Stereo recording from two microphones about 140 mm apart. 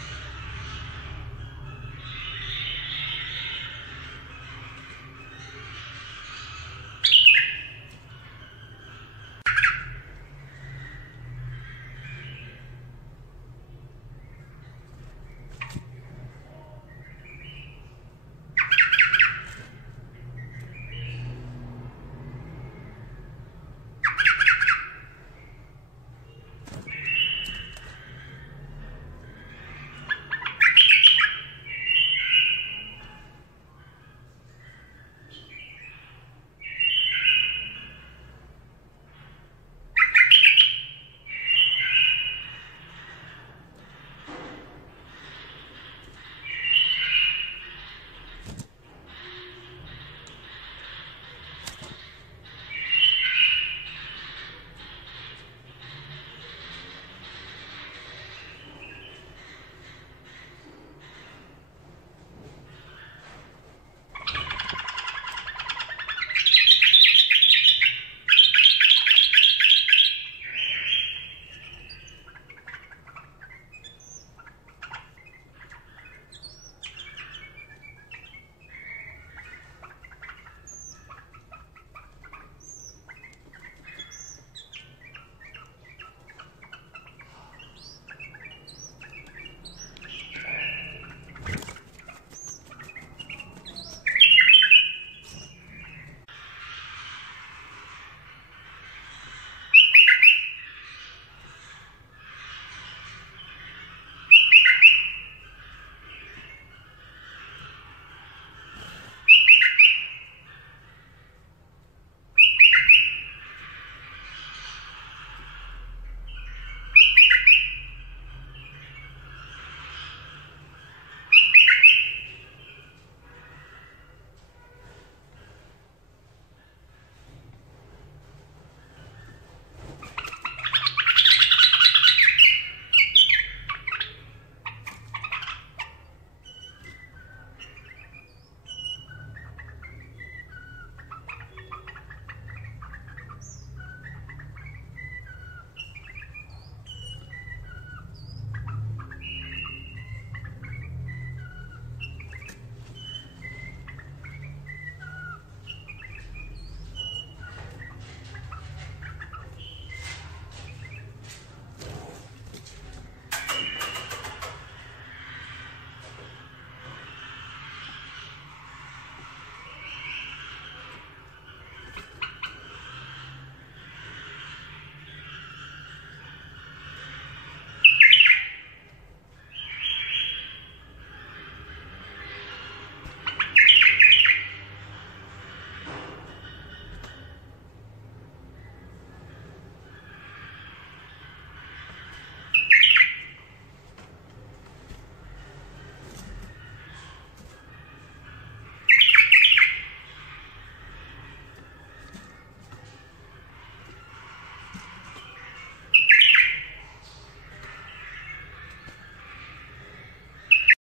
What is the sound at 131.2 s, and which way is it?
Bird, 30° right (ahead or behind).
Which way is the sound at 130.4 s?
20° right (ahead or behind).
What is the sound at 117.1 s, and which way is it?
Bird, 25° right (ahead or behind).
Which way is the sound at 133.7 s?
20° right (ahead or behind).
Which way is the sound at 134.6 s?
30° right (ahead or behind).